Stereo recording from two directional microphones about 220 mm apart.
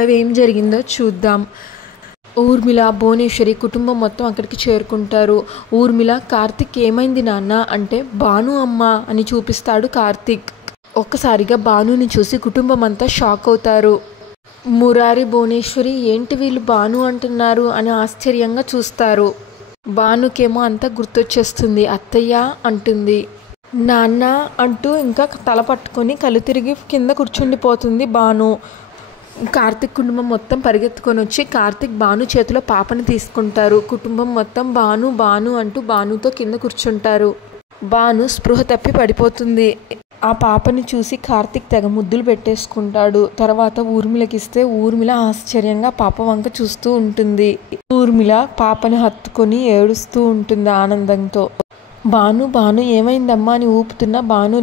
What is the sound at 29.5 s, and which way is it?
A woman's voice, 40° left (ahead or behind).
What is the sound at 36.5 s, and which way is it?
Speech, 30° left (ahead or behind).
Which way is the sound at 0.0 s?
35° left (ahead or behind).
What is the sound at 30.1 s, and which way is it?
A woman's voice, 25° left (ahead or behind).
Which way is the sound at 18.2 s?
30° left (ahead or behind).